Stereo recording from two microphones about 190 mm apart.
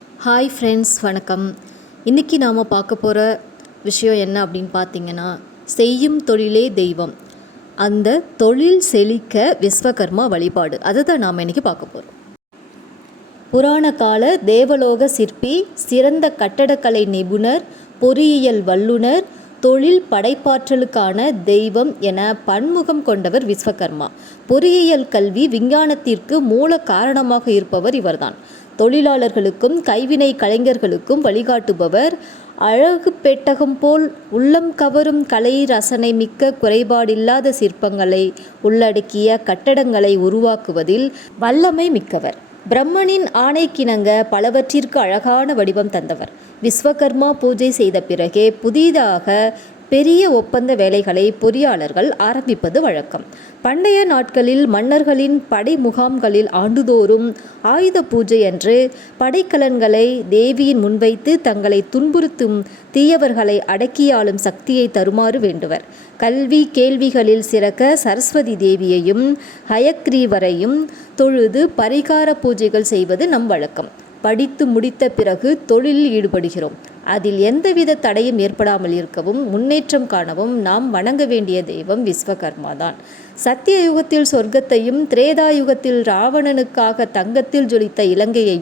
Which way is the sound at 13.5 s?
35° left (ahead or behind).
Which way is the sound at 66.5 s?
45° left (ahead or behind).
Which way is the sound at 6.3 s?
90° left.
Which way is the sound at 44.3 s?
40° left (ahead or behind).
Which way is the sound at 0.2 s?
40° left (ahead or behind).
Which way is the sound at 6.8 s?
35° left (ahead or behind).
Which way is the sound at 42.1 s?
30° left (ahead or behind).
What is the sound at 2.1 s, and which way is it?
A woman's voice, 90° left.